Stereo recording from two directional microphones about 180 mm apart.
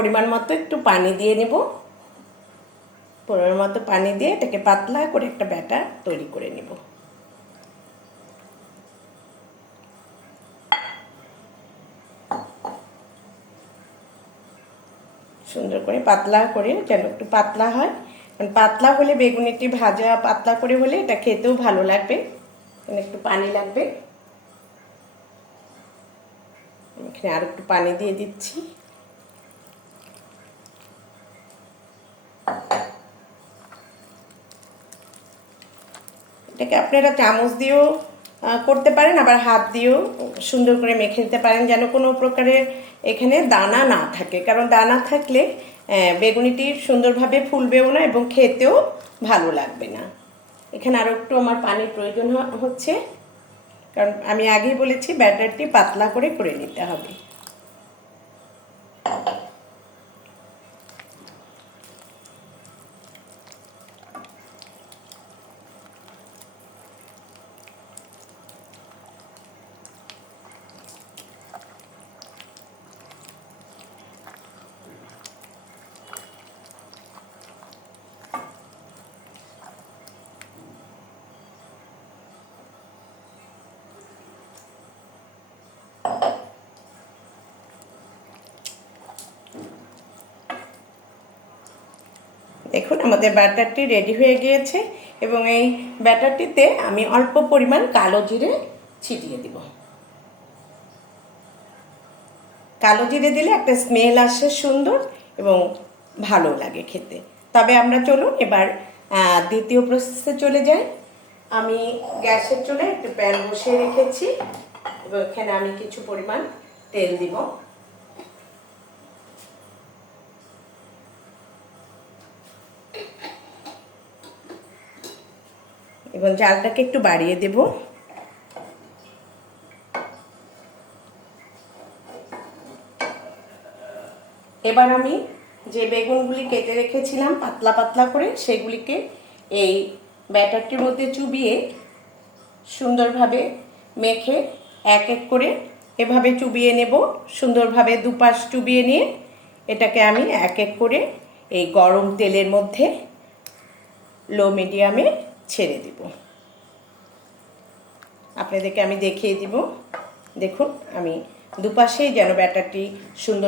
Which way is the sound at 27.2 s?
35° left (ahead or behind).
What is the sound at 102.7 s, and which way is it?
A woman's voice, 40° left (ahead or behind).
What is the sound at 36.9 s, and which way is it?
A woman's voice, 45° left (ahead or behind).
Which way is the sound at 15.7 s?
40° left (ahead or behind).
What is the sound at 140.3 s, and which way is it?
A woman's voice, 30° left (ahead or behind).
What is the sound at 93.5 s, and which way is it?
A woman's voice, 35° left (ahead or behind).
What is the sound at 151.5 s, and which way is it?
A woman's voice, 40° left (ahead or behind).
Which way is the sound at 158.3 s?
40° left (ahead or behind).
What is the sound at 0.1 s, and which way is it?
A woman's voice, 30° left (ahead or behind).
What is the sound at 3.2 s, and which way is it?
A woman's voice, 40° left (ahead or behind).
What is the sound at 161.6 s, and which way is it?
A woman's voice, 40° left (ahead or behind).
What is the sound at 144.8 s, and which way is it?
A woman's voice, 35° left (ahead or behind).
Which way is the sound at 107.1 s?
35° left (ahead or behind).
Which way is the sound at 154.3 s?
40° left (ahead or behind).